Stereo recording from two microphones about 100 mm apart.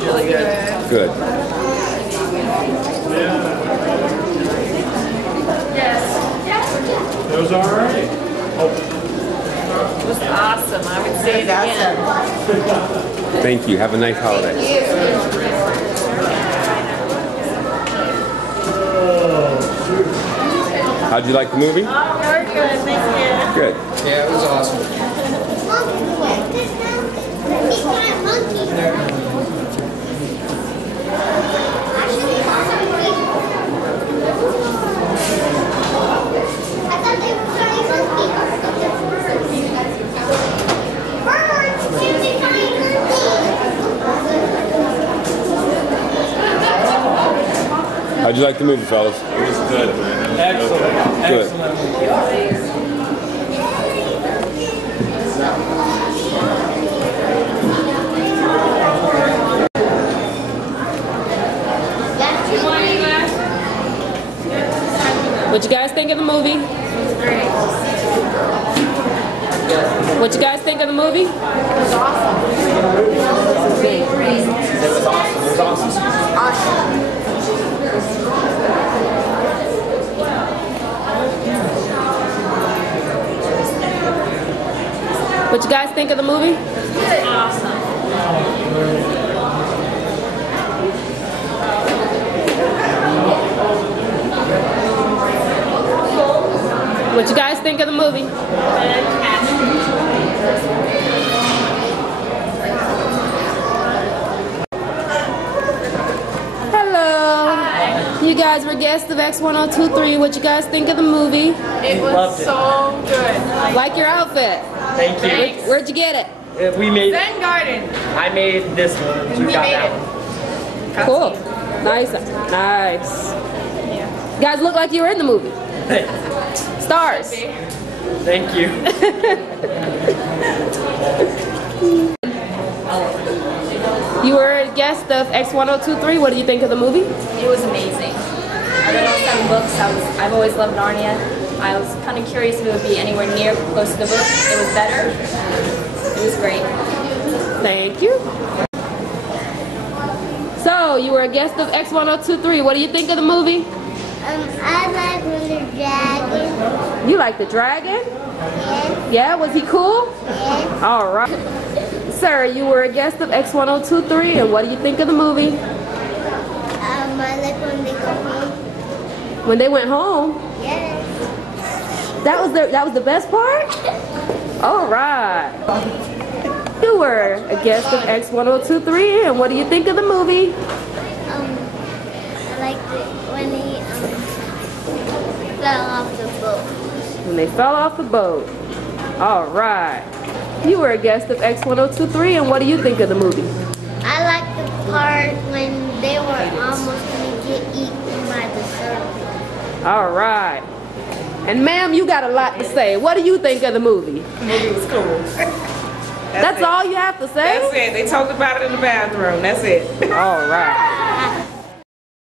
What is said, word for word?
Really good. Good. Yes. Yes. That was all right. Oh. It was awesome. I would say it again. Thank you. Have a nice holiday. Thank you. How'd you like the movie? Oh, very good. Thank you. Good. Yeah, it was awesome. How'd you like the movie, fellas? It was good, man. Excellent. Good. Excellent. What you guys think of the movie? Great. What you guys think of the movie? It was awesome. It was awesome. It was awesome. Awesome. What you guys think of the movie? Good. Awesome. What you guys think of the movie? Hello. Hi. You guys were guests of X one oh two three. What you guys think of the movie? It was it. so good. Like your outfit. Thank you. Where, where'd you get it? Uh, we made Zen Garden. I made this one. You we got made that it. One. Cool. Nice. Nice. Yeah. You guys look like you were in the movie. Hey. Stars. Thank you. You were a guest of X one oh two three. What did you think of the movie? It was amazing. I read all seven books. I was, I've always loved Narnia. I was kind of curious if it would be anywhere near close to the book. It was better. It was great. Thank you. So, you were a guest of X one oh two three. What do you think of the movie? Um, I like the dragon. You like the dragon? Yes. Yeah, was he cool? Yes. All right. Sir, you were a guest of X one oh two three, and what do you think of the movie? Um, I like when they go home. When they went home? Yes. That was the that was the best part? All right. You were a guest of X one oh two three, and what do you think of the movie? Um, I liked it when he um, fell off the boat. When they fell off the boat. All right. You were a guest of X one oh two three, and what do you think of the movie? I liked the part when they were almost going to get eaten by the serpent. All right. And ma'am, you got a lot to say. What do you think of the movie? The movie was cool. That's, That's all you have to say? That's it. They talked about it in the bathroom. That's it. All right.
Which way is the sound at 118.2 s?
10° left (ahead or behind).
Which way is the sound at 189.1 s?
20° left (ahead or behind).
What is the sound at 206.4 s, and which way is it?
A woman's voice, 15° left (ahead or behind).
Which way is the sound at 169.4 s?
30° left (ahead or behind).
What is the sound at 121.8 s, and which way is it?
A woman's voice, 35° left (ahead or behind).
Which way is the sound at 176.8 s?
25° left (ahead or behind).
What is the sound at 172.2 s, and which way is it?
A woman's voice, 35° left (ahead or behind).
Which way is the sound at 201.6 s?
5° left (ahead or behind).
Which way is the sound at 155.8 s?
Centre (ahead or behind).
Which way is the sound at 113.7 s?
45° left (ahead or behind).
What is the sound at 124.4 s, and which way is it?
A woman's voice, 15° left (ahead or behind).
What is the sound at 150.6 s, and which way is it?
A woman's voice, 40° left (ahead or behind).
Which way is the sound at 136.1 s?
25° left (ahead or behind).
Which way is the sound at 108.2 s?
40° left (ahead or behind).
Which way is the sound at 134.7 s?
10° left (ahead or behind).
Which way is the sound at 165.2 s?
30° left (ahead or behind).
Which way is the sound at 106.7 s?
20° left (ahead or behind).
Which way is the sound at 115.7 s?
50° left (ahead or behind).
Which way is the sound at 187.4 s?
25° left (ahead or behind).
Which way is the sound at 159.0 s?
35° left (ahead or behind).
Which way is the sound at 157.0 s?
30° left (ahead or behind).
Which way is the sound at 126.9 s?
10° left (ahead or behind).